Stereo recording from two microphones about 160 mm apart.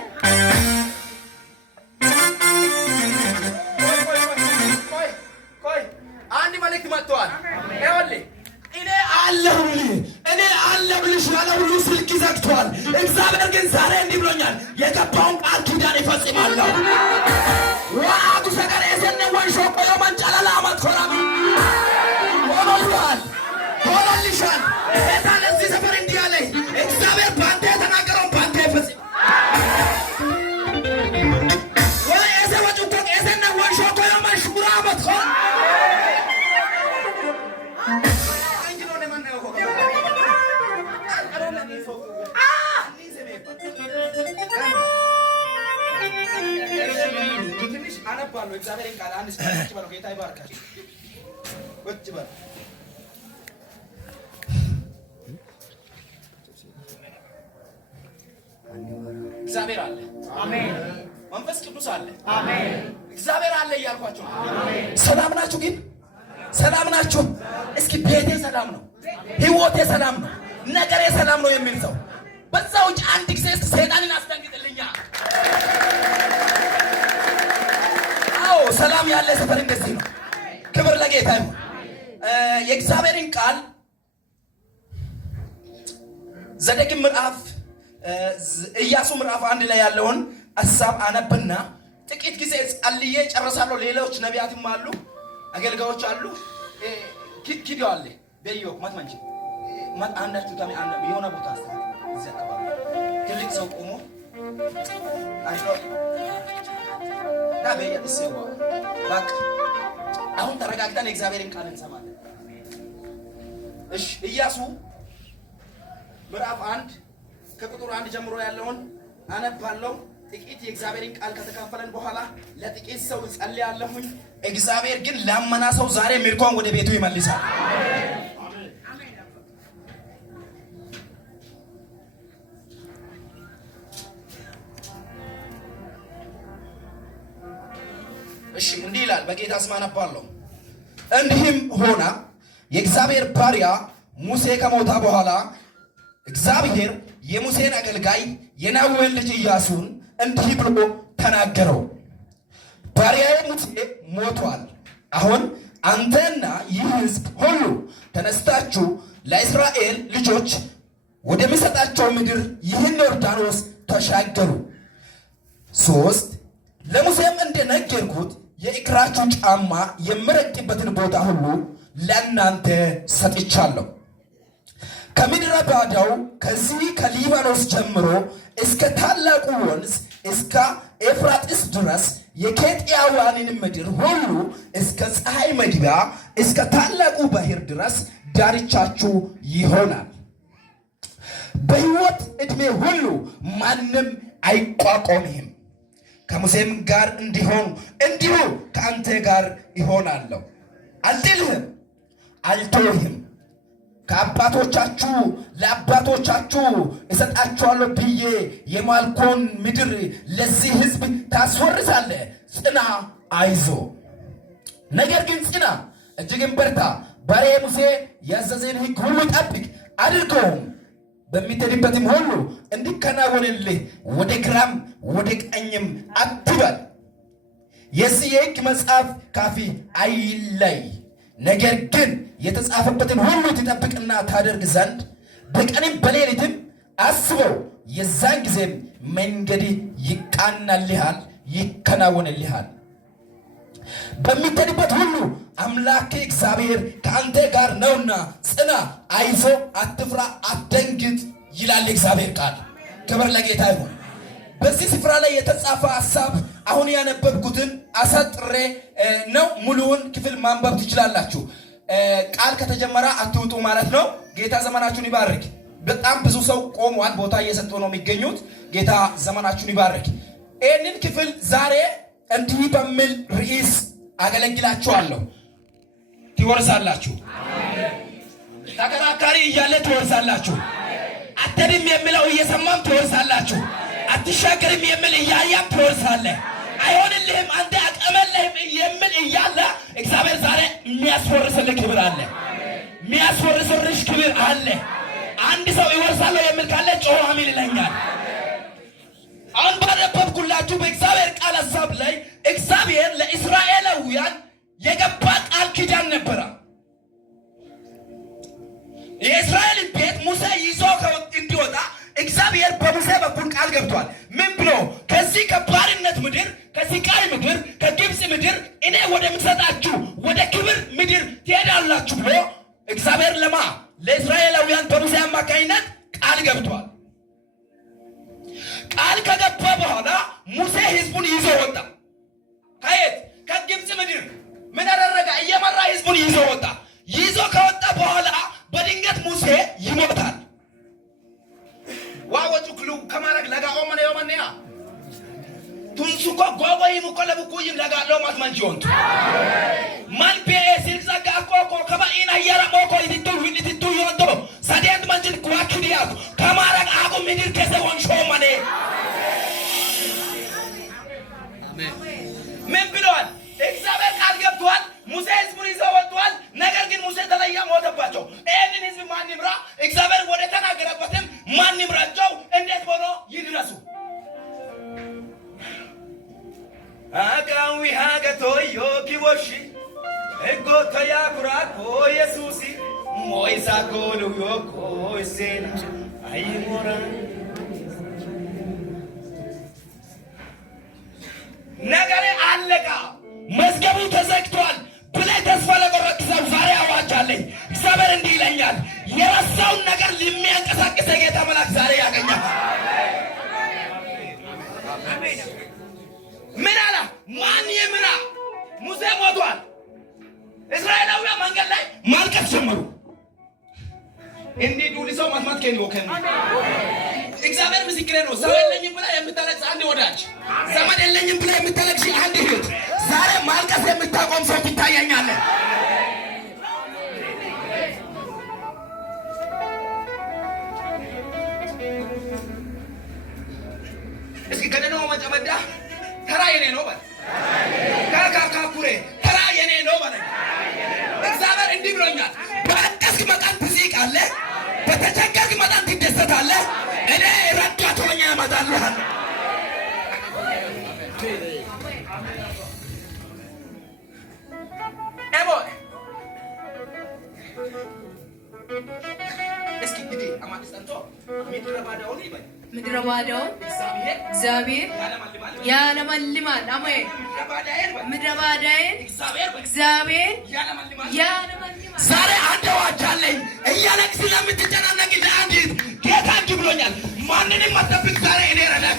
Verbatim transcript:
አንድ መልእክት መጥቷል። ይኸውልህ እኔ አለሁልህ እኔ አለሁልሽ ያለ ሁሉ ስልክ ይዘግቷል። እግዚአብሔር ግን ዛሬ እንዲህ ብሎኛል፣ የገባውን ቃል ኪዳን ይፈጽማለሁ። ወአዱ ሰገር የሰነ ወንሾ ቆዮ መንጫላላ ማትኮራም ሆኖልሃል ሆኖልሻል። ጌታ ለዚህ ሰፈር እንዲህ አለኝ፣ እግዚአብሔር ባንተ የተናገረውን ባንተ ይፈጽም። ወይ እዘ ወጭቆ የሰነ ወንሾ ቆዮ መንሽጉራ ማትኮራ አነባለሁ። እግዚአብሔርን ቃል አንድ ስንት ባለው ጌታ ይባርካችሁ። ወጭ ባል እግዚአብሔር አለ። አሜን። መንፈስ ቅዱስ አለ። አሜን። እግዚአብሔር አለ እያልኳችሁ። አሜን። ሰላም ናችሁ? ግን ሰላም ናችሁ? እስኪ ቤቴ ሰላም ነው፣ ህይወቴ ሰላም ነው፣ ነገሬ ሰላም ነው የሚል ሰው በዛው እጅ አንድ ጊዜ ሰይጣንን አስደንግጥልኛ። ሰላም ያለ ሰፈር እንደዚህ ነው። ክብር ለጌታ ይሁን። የእግዚአብሔርን ቃል ዘዳግም ምዕራፍ ኢያሱ ምዕራፍ አንድ ላይ ያለውን ሐሳብ አነብና ጥቂት ጊዜ ጸልዬ ጨርሳለሁ። ሌሎች ነቢያትም አሉ፣ አገልጋዮች አሉ። ኪዲዋለ በዮ ማትማንጂ ማት አንዳችሁ ጋር አንዳ የሆነ ቦታ አስተካክሉ። እዚህ አካባቢ ትልቅ ሰው ቆሞ አይቶ ዳበየ እሰዋ ባክ አሁን ተረጋግተን እግዚአብሔርን ቃል እንሰማለን። እሺ ኢያሱ ምዕራፍ አንድ ከቁጥር አንድ ጀምሮ ያለውን አነባለሁ። ጥቂት የእግዚአብሔርን ቃል ከተካፈለን በኋላ ለጥቂት ሰው ጸልያለሁኝ። እግዚአብሔር ግን ላመና ሰው ዛሬ ምርኮን ወደ ቤቱ ይመልሳል። አሜን አሜን። እሺ እንዲህ ይላል፣ በጌታ ስም አነባለሁ። እንዲህም ሆነ የእግዚአብሔር ባሪያ ሙሴ ከሞተ በኋላ እግዚአብሔር የሙሴን አገልጋይ የነዌን ልጅ ኢያሱን እንዲህ ብሎ ተናገረው። ባሪያዬ ሙሴ ሞቷል። አሁን አንተና ይህ ሕዝብ ሁሉ ተነስታችሁ ለእስራኤል ልጆች ወደሚሰጣቸው ምድር ይህን ዮርዳኖስ ተሻገሩ። ሶስት ለሙሴም እንደነገርኩት የእግራችሁ ጫማ የሚረግጥበትን ቦታ ሁሉ ለእናንተ ሰጥቻለሁ። ከምድረ ባዳው ከዚህ ከሊባኖስ ጀምሮ እስከ ታላቁ ወንዝ እስከ ኤፍራጥስ ድረስ የኬጢያውያንን ምድር ሁሉ እስከ ፀሐይ መግቢያ እስከ ታላቁ ባህር ድረስ ዳርቻችሁ ይሆናል። በሕይወት ዕድሜ ሁሉ ማንም አይቋቋምህም። ከሙሴም ጋር እንዲሆን እንዲሁ ከአንተ ጋር ይሆናለሁ። አልጥልህም፣ አልተውህም። ከአባቶቻችሁ ለአባቶቻችሁ እሰጣችኋለሁ ብዬ የማልኮን ምድር ለዚህ ሕዝብ ታስወርሳለህ። ጽና፣ አይዞ። ነገር ግን ጽና፣ እጅግም በርታ። ባሪያዬ ሙሴ ያዘዘን ሕግ ሁሉ ጠብቅ፣ አድርገውም። በሚሄድበትም ሁሉ እንዲከናወንልህ ወደ ግራም ወደ ቀኝም አትበል። የዚህ የሕግ መጽሐፍ ካፍህ አይለይ። ነገር ግን የተጻፈበትን ሁሉ ትጠብቅና ታደርግ ዘንድ በቀንም በሌሊትም አስበው። የዛን ጊዜም መንገድ ይቃናልሃል፣ ይከናወንልሃል። በሚተድበት ሁሉ አምላኬ እግዚአብሔር ካንተ ጋር ነውና ጽና፣ አይዞ፣ አትፍራ፣ አትደንግጥ ይላል እግዚአብሔር ቃል። ክብር ለጌታ ይሁን። በዚህ ስፍራ ላይ የተጻፈ ሐሳብ አሁን ያነበብኩትን አሳጥሬ ነው። ሙሉውን ክፍል ማንበብ ትችላላችሁ። ቃል ከተጀመረ አትውጡ ማለት ነው። ጌታ ዘመናችሁን ይባርክ። በጣም ብዙ ሰው ቆሟል፣ ቦታ እየሰጡ ነው የሚገኙት። ጌታ ዘመናችሁን ይባርክ። ይህንን ክፍል ዛሬ እንዲህ በሚል ርዕስ አገለግላችኋለሁ። ትወርሳላችሁ። ተከራካሪ እያለ ትወርሳላችሁ። አትድም የሚለው እየሰማም ትወርሳላችሁ። አትሻገርም የሚል እያያም ትወርሳለህ። አይሆንልህም አንተ አቀመለህም የሚል እያለ እግዚአብሔር ዛሬ የሚያስወርስልህ ክብር አለ። የሚያስወርስልሽ ክብር አለ። አንድ ሰው ይወርሳለሁ የሚል ካለ ጮህ አሜን ይለኛል። አሁን ባነበብኩላችሁ በእግዚአብሔር ቃል ሐሳብ ላይ እግዚአብሔር ለእስራኤላውያን የገባ ቃል ኪዳን ነበረ። የእስራኤል ቤት ሙሴ ይዞ እንዲወጣ እግዚአብሔር በሙሴ በኩል ቃል ገብቷል። ምን ብሎ? ከዚህ ከባርነት ምድር፣ ከስቃይ ምድር፣ ከግብፅ ምድር እኔ ወደ ምሰጣችሁ ወደ ክብር ምድር ትሄዳላችሁ ብሎ እግዚአብሔር ለማ ለእስራኤላውያን በሙሴ አማካኝነት ቃል ገብቷል። ቃል ከገባ በኋላ ሙሴ ህዝቡን ይዞ ወጣ። ከየት? ከግብፅ ምድር። ምን አደረገ? እየመራ ህዝቡን ይዞ ወጣ። ይዞ ከወጣ በኋላ በድንገት ሙሴ ይሞታል። ዋወጡ ክሉ ከማረግ ለጋኦ ማነ የማንያ ቱንሱኮ ጎጎይ ሙኮ ለብኩይም ለጋሎ ማትማንጆንቱ ማን ፒኤስ ዘጋ ኮኮ ከባኢና ያራሞኮ ይትቱ ይትቱ ይወንቶ ሳዲያንት ማንጅል ኳኪዲያኩ ከማረግ አቁ ምድር ከሰውን ሾማኔ አሜን። ምን ብለዋል? እግዚአብሔር ቃል ገብቷል። ሙሴ ህዝቡን ይዘው ወጥቷል። ነገር ግን ሙሴ ተለያ ሞተባቸው። ይህንን ህዝብ ማን ይምራ? እግዚአብሔር ወደ ተናገረበትም ማን ይምራቸው? እንዴት ሆኖ ይድረሱ? አቃዊ ሀገቶዮ ኪቦሺ እጎቶያ ኩራኮ ኢየሱሲ ሞይሳ ኮሉዮኮ ሴና አይሞራ ነገሬ አለቃ መዝገቡ ተዘግቷል ብለህ ተስፋ ለቆረጥ ሰው ዛሬ አዋጅ አለኝ። እግዚአብሔር እንዲህ ይለኛል፣ የረሳውን ነገር የሚያንቀሳቅስ የጌታ መልአክ ዛሬ ያገኛል። ምን አለ? ማን ይምራ? ሙሴ ሞቷል። እስራኤላውያን መንገድ ላይ ማልቀስ ጀመሩ። እንዲህ ዱሊ ሰው ማትማት ከኔ ወከን እግዚአብሔር ምስክሬ ነው። ሰው የለኝም ብላ የምታለቅስ አንድ ወዳጅ፣ ዘመድ የለኝም ብላ የምታለቅስ አንድ እህት ዛሬ ማልቀስ የምታቆም ሰው ትታየኛለህ። እስኪ ከደነው መጨመዳ ተራ የኔ ነው ባል ካካካኩሬ ተራ የኔ ነው ባል እግዚአብሔር እንዲህ ብሎኛል። በአንተስ መጣን ትዚቃለህ፣ በተቸገርክ መጣን ትደሰታለህ። እኔ ረዳት ሆኜ እመጣለሁ። ኤቦ እስኪ እንግዲህ አማዲስ አንቶ ምድረ ባዳውን ይበል ምድረ ባዳውን እግዚአብሔር እግዚአብሔር ያለመልማል። አሜን። ምድረ ባዳዬን እግዚአብሔር ያለመልማል። ዛሬ አንድ አዋጅ አለኝ። እያለቅስ ለምትጨናነቅ ለአንዲት ጌታ እንዲህ ብሎኛል፣ ማንንም አትጠብቅ። ዛሬ እኔ ረዳ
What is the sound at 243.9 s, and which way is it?
Speech, 30° left (ahead or behind).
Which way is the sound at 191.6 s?
30° left (ahead or behind).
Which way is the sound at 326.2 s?
35° left (ahead or behind).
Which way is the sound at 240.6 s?
30° left (ahead or behind).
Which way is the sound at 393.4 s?
40° left (ahead or behind).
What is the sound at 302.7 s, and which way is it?
Speech, 30° left (ahead or behind).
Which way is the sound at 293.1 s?
45° left (ahead or behind).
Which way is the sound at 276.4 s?
45° left (ahead or behind).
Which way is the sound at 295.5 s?
45° left (ahead or behind).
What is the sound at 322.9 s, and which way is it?
Speech, 30° left (ahead or behind).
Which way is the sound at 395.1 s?
40° left (ahead or behind).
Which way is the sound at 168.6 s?
25° left (ahead or behind).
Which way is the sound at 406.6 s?
20° left (ahead or behind).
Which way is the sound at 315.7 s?
40° left (ahead or behind).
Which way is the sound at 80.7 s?
25° left (ahead or behind).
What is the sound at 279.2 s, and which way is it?
Speech, 45° left (ahead or behind).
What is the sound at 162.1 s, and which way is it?
A man's voice, 20° left (ahead or behind).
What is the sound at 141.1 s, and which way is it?
Speech, 30° left (ahead or behind).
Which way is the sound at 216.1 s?
30° left (ahead or behind).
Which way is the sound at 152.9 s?
30° left (ahead or behind).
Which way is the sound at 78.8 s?
20° left (ahead or behind).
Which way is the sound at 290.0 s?
45° left (ahead or behind).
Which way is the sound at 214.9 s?
30° left (ahead or behind).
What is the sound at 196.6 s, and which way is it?
Music, 60° left (ahead or behind).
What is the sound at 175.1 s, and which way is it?
Speech, 25° left (ahead or behind).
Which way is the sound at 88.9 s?
30° left (ahead or behind).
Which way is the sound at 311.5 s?
15° left (ahead or behind).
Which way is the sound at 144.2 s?
30° left (ahead or behind).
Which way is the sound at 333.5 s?
30° left (ahead or behind).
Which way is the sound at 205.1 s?
30° left (ahead or behind).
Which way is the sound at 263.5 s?
20° left (ahead or behind).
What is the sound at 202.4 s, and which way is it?
Music, 30° left (ahead or behind).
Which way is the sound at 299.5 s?
35° left (ahead or behind).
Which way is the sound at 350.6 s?
45° left (ahead or behind).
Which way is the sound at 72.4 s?
20° left (ahead or behind).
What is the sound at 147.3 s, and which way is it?
A man's voice, 25° left (ahead or behind).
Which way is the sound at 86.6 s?
25° left (ahead or behind).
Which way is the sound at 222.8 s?
30° left (ahead or behind).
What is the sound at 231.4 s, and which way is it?
A man's voice, 30° left (ahead or behind).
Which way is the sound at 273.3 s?
20° left (ahead or behind).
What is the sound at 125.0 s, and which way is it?
Speech, 30° left (ahead or behind).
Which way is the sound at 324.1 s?
30° left (ahead or behind).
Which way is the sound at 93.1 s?
25° left (ahead or behind).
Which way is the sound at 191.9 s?
20° left (ahead or behind).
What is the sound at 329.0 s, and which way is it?
Speech, 30° left (ahead or behind).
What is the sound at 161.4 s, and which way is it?
A man's voice, 35° left (ahead or behind).